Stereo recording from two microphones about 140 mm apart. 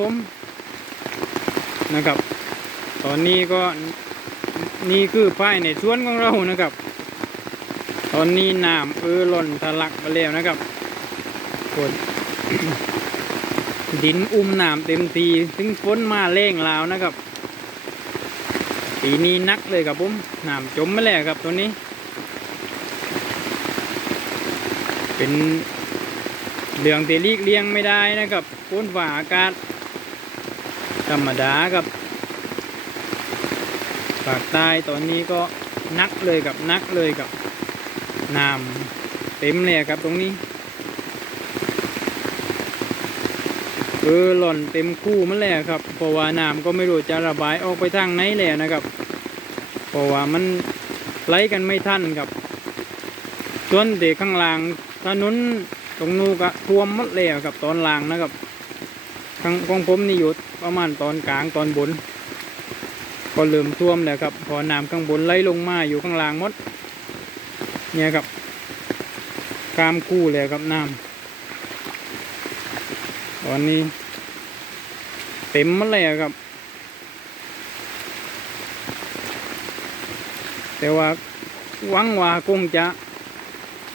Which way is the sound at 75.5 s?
15° left (ahead or behind).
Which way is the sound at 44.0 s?
15° left (ahead or behind).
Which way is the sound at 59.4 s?
15° left (ahead or behind).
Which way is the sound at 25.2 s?
15° left (ahead or behind).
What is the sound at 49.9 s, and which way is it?
Speech, 15° left (ahead or behind).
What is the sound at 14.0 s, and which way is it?
Speech, 20° left (ahead or behind).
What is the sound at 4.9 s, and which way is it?
Speech, 20° left (ahead or behind).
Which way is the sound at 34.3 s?
20° left (ahead or behind).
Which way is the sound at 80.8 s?
20° left (ahead or behind).